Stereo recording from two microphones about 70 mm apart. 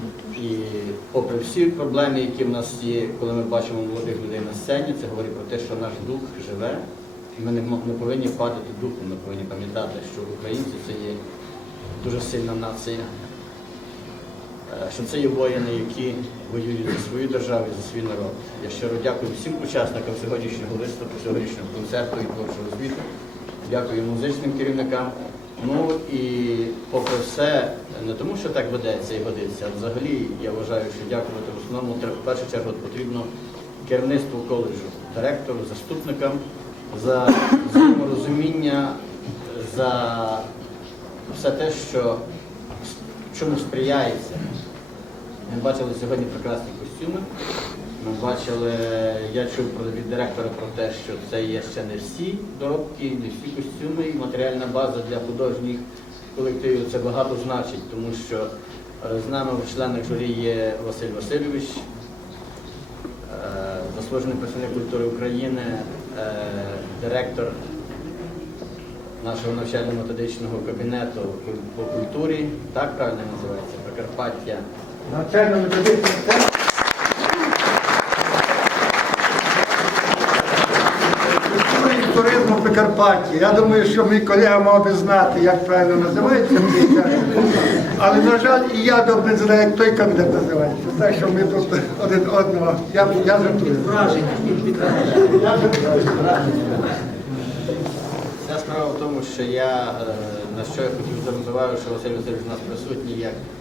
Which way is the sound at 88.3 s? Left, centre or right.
Centre.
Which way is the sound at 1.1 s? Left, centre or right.
Centre.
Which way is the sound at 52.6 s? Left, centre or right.
Centre.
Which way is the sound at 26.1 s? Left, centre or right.
Centre.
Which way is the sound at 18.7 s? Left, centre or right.
Centre.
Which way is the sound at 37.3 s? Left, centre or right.
Right.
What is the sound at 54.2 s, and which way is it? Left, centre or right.
A man's voice, left.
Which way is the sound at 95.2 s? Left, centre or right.
Centre.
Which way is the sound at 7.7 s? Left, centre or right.
Centre.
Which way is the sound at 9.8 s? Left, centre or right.
Centre.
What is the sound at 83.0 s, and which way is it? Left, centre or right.
A man's voice, centre.